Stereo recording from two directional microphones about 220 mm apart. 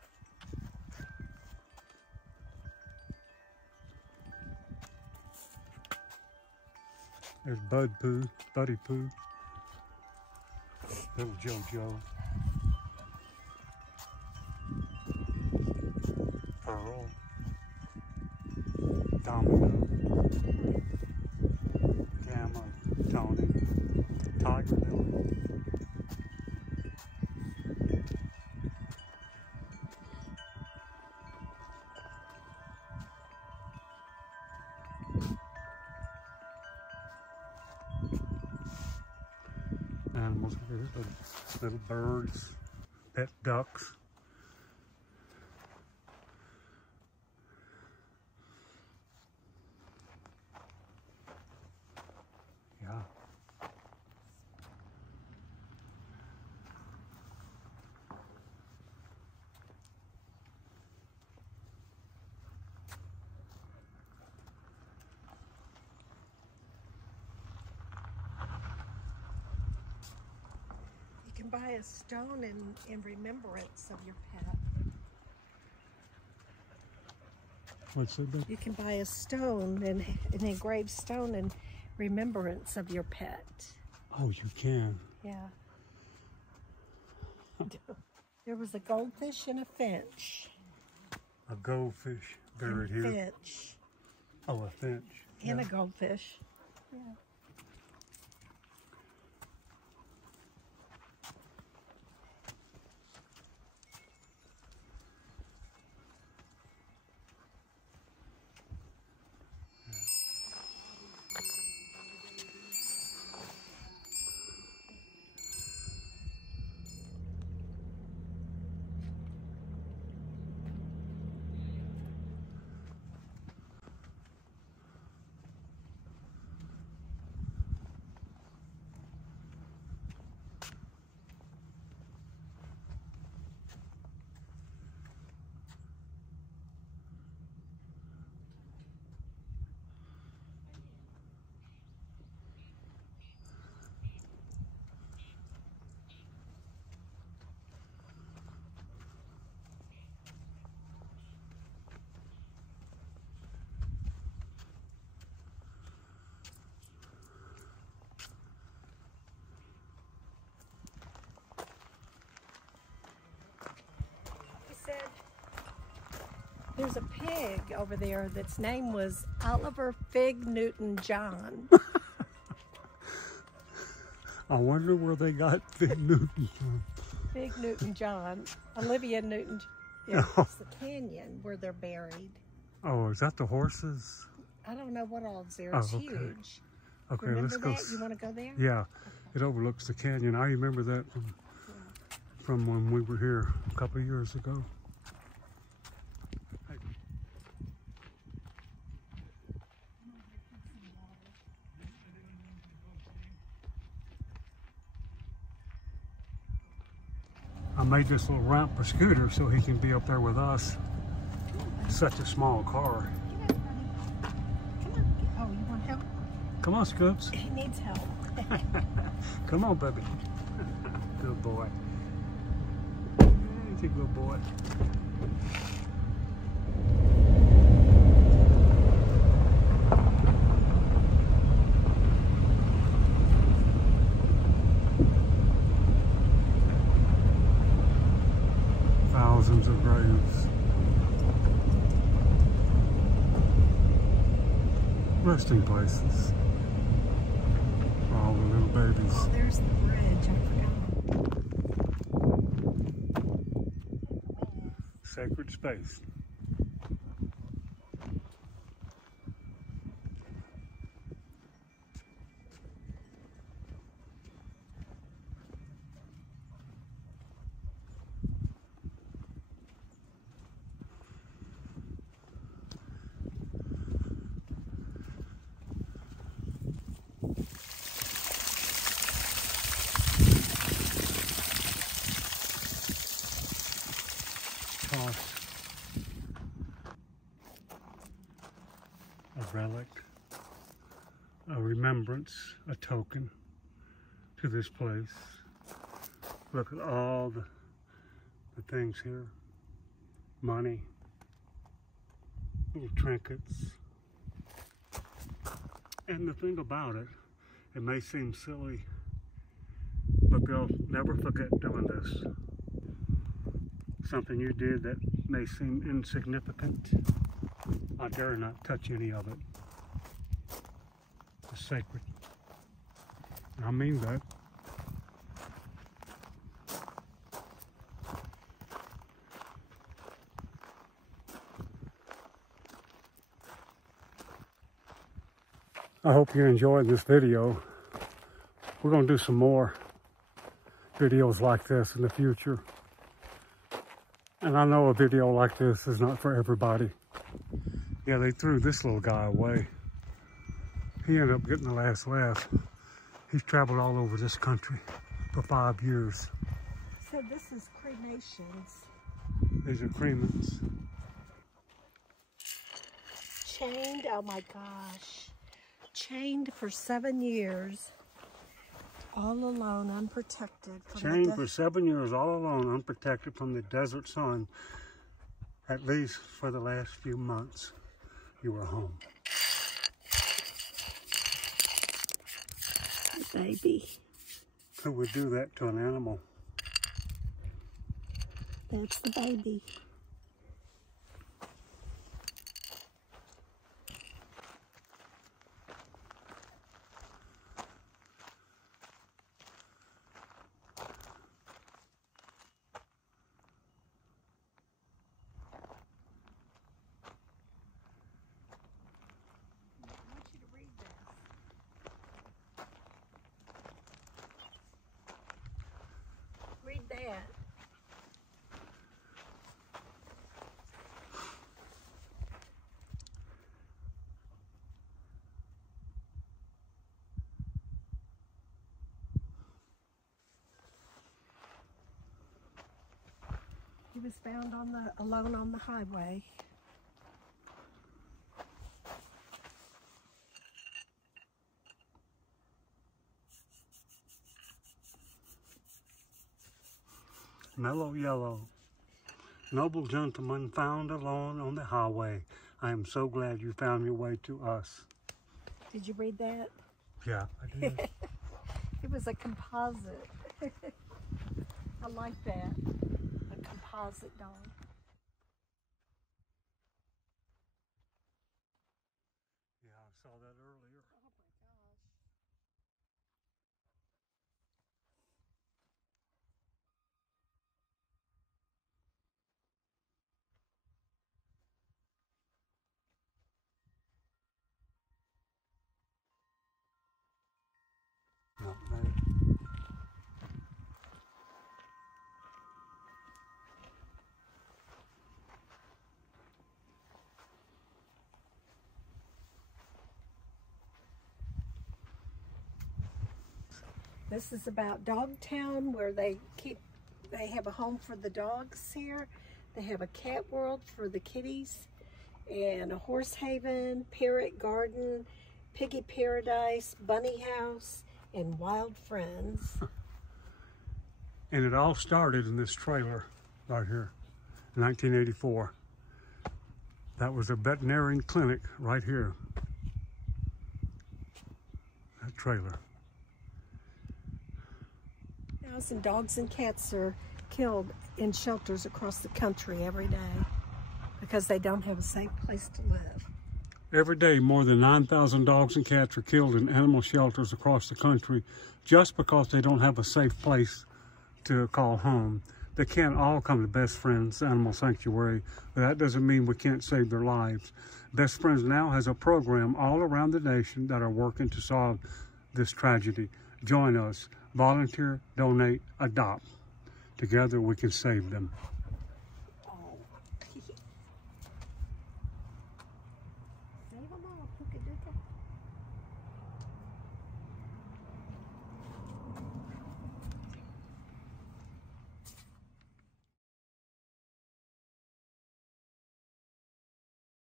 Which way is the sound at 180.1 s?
15° left (ahead or behind).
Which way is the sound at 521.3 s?
15° left (ahead or behind).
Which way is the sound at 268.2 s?
Centre (ahead or behind).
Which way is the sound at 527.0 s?
10° left (ahead or behind).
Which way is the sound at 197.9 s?
5° left (ahead or behind).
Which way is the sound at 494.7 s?
Centre (ahead or behind).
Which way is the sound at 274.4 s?
25° right (ahead or behind).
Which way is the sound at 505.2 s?
Centre (ahead or behind).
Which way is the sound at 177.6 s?
Centre (ahead or behind).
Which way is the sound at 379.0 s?
Centre (ahead or behind).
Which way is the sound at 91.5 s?
10° left (ahead or behind).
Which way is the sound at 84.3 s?
25° left (ahead or behind).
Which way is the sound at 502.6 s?
5° left (ahead or behind).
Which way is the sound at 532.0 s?
15° left (ahead or behind).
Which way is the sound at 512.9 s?
25° left (ahead or behind).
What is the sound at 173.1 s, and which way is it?
Gasp, 20° left (ahead or behind).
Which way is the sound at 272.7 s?
10° left (ahead or behind).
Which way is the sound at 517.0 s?
Centre (ahead or behind).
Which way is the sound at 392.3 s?
Centre (ahead or behind).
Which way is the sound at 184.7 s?
Centre (ahead or behind).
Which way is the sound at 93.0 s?
35° right (ahead or behind).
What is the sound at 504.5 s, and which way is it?
A woman's voice, 40° left (ahead or behind).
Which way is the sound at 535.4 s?
35° left (ahead or behind).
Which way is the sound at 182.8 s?
15° left (ahead or behind).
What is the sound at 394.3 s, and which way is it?
Walk, centre (ahead or behind).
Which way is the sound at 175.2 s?
25° left (ahead or behind).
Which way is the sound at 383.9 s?
Centre (ahead or behind).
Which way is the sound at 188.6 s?
15° left (ahead or behind).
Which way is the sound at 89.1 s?
20° right (ahead or behind).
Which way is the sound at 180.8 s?
Centre (ahead or behind).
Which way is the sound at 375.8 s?
15° left (ahead or behind).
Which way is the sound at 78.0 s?
25° left (ahead or behind).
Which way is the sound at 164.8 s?
5° left (ahead or behind).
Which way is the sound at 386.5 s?
Centre (ahead or behind).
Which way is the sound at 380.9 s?
Centre (ahead or behind).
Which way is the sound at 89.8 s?
40° right (ahead or behind).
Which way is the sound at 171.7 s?
15° left (ahead or behind).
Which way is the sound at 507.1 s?
15° left (ahead or behind).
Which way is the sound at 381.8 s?
Centre (ahead or behind).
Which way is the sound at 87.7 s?
5° right (ahead or behind).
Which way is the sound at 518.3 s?
25° left (ahead or behind).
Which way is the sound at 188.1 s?
Centre (ahead or behind).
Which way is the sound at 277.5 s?
5° left (ahead or behind).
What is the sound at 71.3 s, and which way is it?
A woman's voice, 40° right (ahead or behind).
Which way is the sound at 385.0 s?
Centre (ahead or behind).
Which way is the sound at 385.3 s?
15° left (ahead or behind).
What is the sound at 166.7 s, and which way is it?
Speech, 5° left (ahead or behind).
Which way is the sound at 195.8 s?
5° left (ahead or behind).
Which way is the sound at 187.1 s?
15° left (ahead or behind).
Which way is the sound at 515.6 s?
5° left (ahead or behind).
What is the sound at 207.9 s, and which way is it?
A man's voice, 20° left (ahead or behind).